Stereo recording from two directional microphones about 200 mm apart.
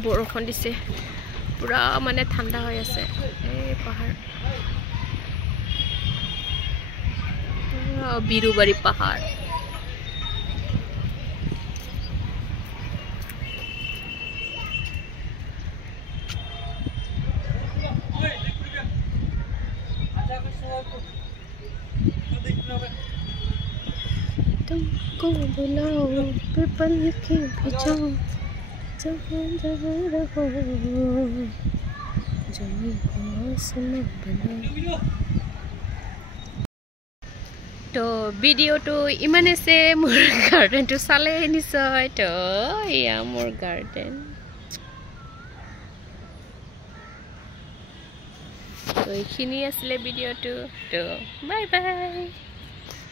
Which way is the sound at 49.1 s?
15° right (ahead or behind).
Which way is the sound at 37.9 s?
10° right (ahead or behind).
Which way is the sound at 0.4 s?
5° right (ahead or behind).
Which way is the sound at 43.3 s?
35° right (ahead or behind).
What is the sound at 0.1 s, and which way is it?
Speech, 10° left (ahead or behind).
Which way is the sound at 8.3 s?
Centre (ahead or behind).